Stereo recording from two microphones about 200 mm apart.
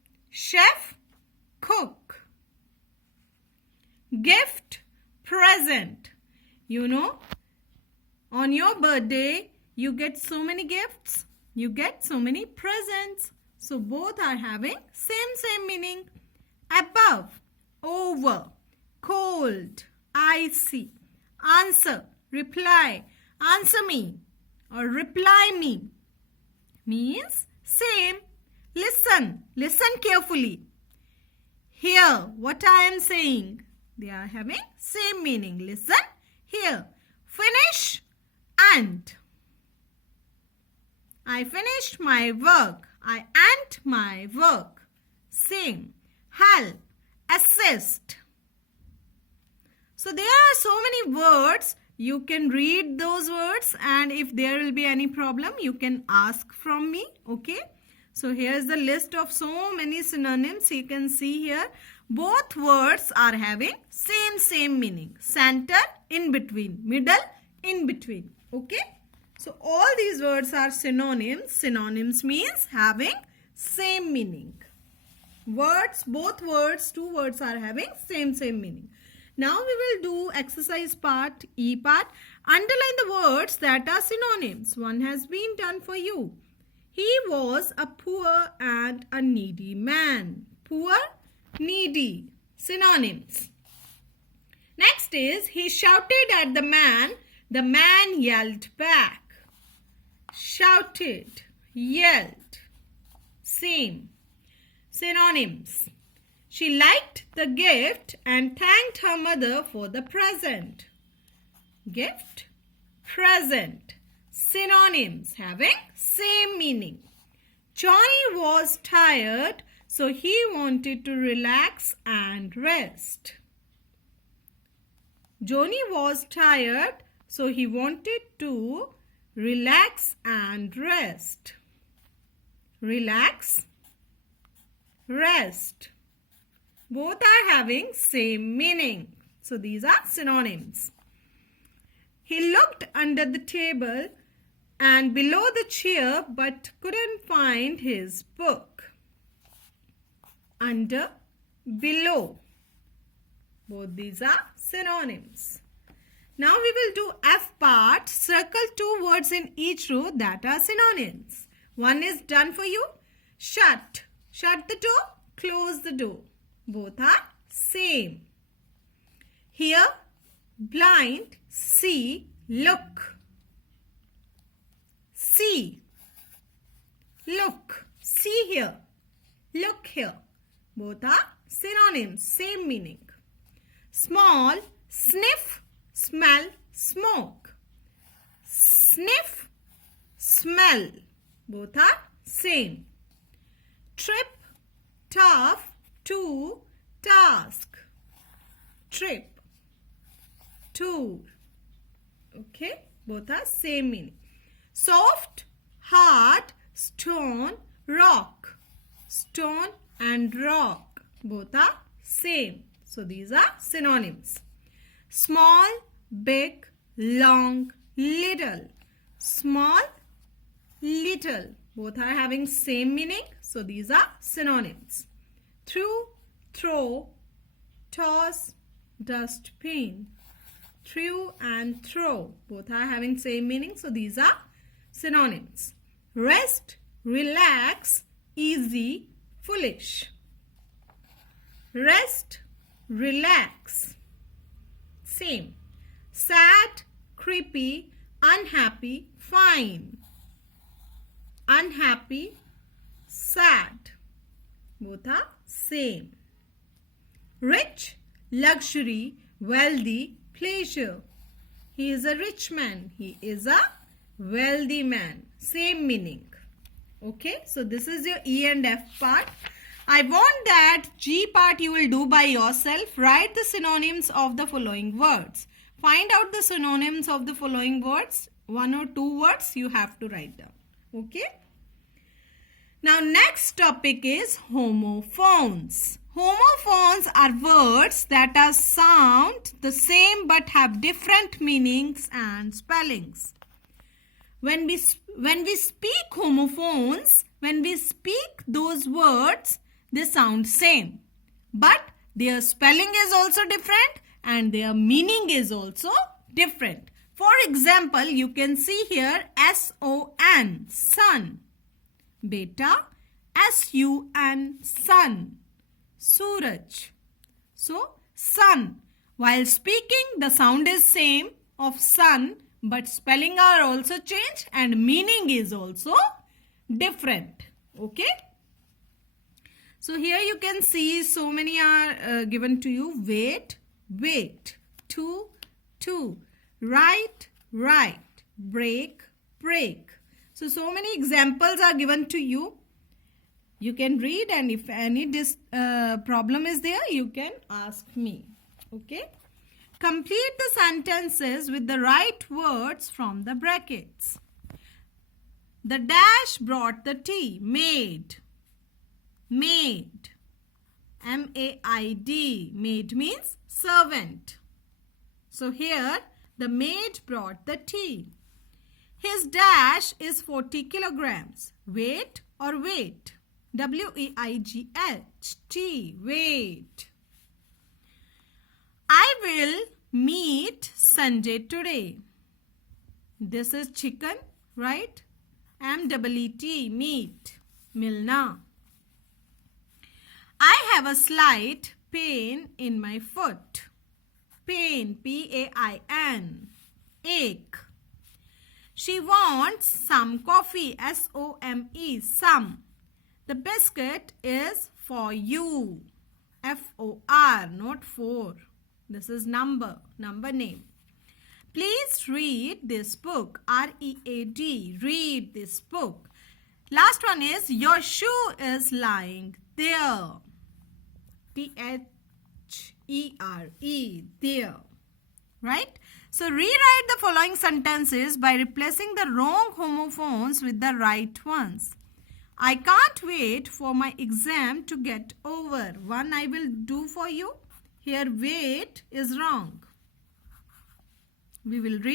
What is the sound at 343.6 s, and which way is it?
A woman's voice, 35° left (ahead or behind).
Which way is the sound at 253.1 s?
45° left (ahead or behind).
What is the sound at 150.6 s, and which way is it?
Speech, 45° left (ahead or behind).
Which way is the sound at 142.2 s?
50° left (ahead or behind).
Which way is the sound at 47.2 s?
50° left (ahead or behind).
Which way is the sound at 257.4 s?
40° left (ahead or behind).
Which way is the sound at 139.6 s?
45° left (ahead or behind).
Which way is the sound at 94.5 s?
45° left (ahead or behind).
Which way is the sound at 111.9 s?
50° left (ahead or behind).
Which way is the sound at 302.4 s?
45° left (ahead or behind).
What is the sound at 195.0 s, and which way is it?
A child's voice, 45° left (ahead or behind).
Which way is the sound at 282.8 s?
45° left (ahead or behind).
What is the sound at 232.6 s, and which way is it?
A woman's voice, 45° left (ahead or behind).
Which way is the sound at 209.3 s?
45° left (ahead or behind).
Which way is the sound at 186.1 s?
45° left (ahead or behind).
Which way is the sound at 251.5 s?
45° left (ahead or behind).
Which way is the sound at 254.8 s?
45° left (ahead or behind).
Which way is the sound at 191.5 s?
45° left (ahead or behind).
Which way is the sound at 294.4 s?
40° left (ahead or behind).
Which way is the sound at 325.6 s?
35° left (ahead or behind).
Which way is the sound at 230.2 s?
25° left (ahead or behind).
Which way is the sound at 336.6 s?
45° left (ahead or behind).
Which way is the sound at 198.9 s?
45° left (ahead or behind).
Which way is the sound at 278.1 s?
25° left (ahead or behind).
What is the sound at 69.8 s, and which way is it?
A woman's voice, 45° left (ahead or behind).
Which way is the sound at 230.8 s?
45° left (ahead or behind).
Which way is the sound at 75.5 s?
40° left (ahead or behind).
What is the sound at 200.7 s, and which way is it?
Speech, 45° left (ahead or behind).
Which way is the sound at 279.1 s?
40° left (ahead or behind).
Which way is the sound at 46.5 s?
50° left (ahead or behind).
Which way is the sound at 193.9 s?
40° left (ahead or behind).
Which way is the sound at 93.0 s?
45° left (ahead or behind).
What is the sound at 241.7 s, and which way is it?
A woman's voice, 45° left (ahead or behind).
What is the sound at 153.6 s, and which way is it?
Speech, 50° left (ahead or behind).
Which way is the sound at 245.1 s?
45° left (ahead or behind).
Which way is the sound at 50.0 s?
50° left (ahead or behind).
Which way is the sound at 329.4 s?
50° left (ahead or behind).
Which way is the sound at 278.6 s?
40° left (ahead or behind).